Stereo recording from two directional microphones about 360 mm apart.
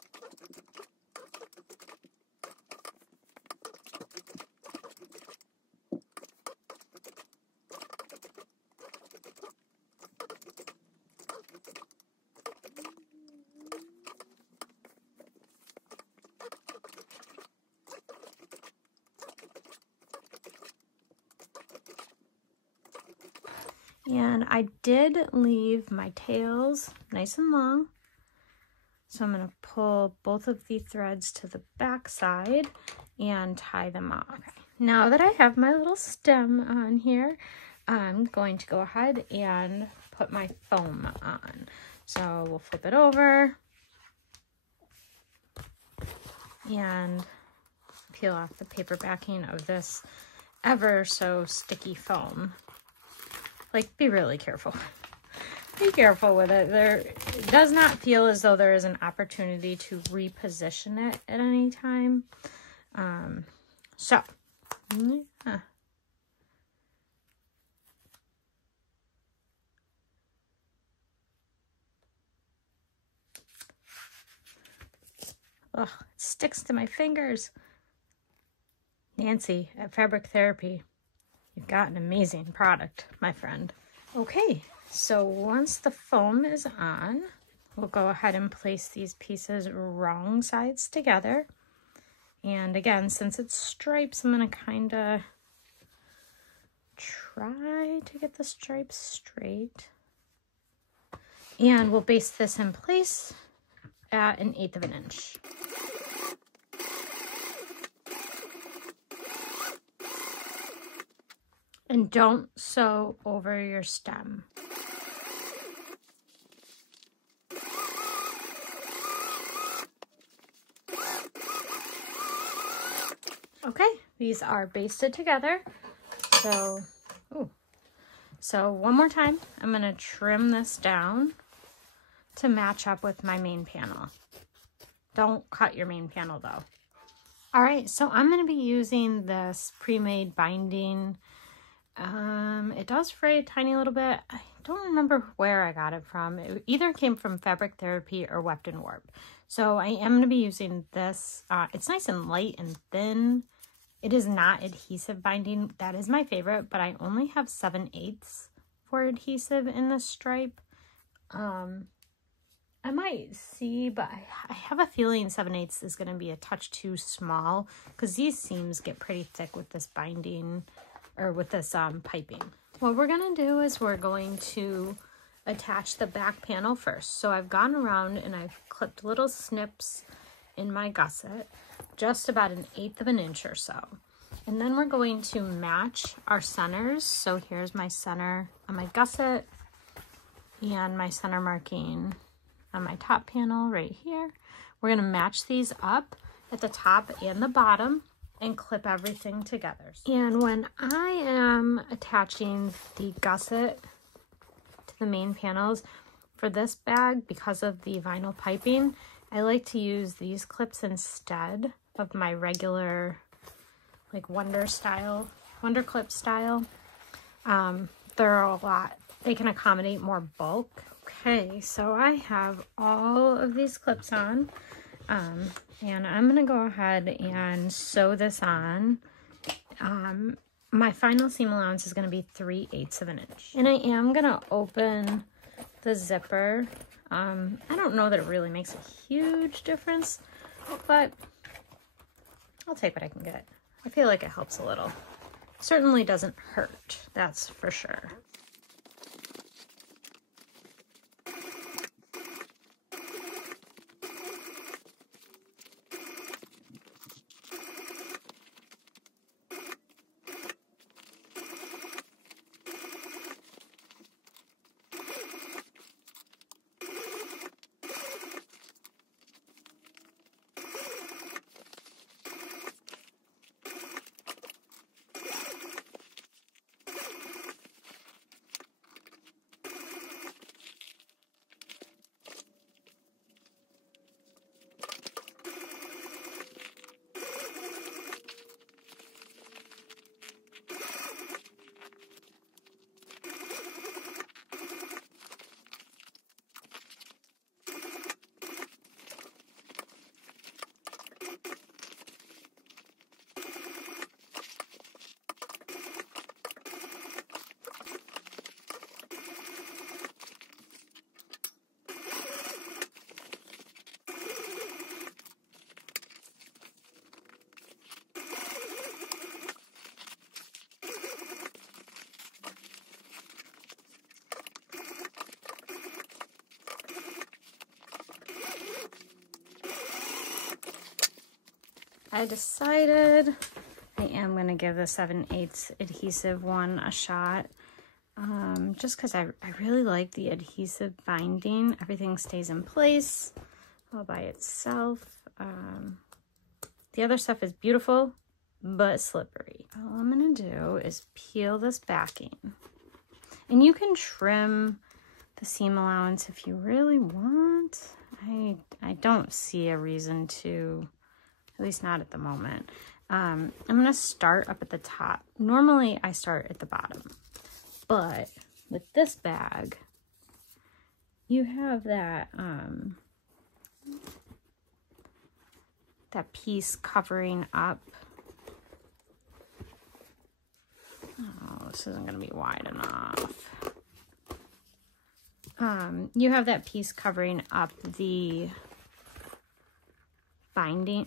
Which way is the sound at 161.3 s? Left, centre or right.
Centre.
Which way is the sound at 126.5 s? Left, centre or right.
Centre.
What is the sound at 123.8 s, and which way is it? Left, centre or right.
A woman's voice, left.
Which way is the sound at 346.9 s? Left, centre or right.
Centre.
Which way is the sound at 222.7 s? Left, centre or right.
Left.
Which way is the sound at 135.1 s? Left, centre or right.
Left.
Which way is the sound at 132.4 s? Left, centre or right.
Left.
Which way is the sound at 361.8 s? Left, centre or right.
Left.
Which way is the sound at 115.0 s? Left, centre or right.
Centre.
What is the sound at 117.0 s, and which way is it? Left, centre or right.
Chainsaw, centre.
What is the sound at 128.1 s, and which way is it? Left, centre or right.
A woman's voice, centre.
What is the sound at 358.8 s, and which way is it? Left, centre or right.
Speech, left.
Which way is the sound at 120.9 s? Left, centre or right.
Centre.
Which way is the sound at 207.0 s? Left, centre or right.
Centre.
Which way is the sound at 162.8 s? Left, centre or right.
Centre.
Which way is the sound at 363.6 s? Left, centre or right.
Centre.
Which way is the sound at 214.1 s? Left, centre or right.
Centre.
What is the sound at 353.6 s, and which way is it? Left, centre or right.
Speech, left.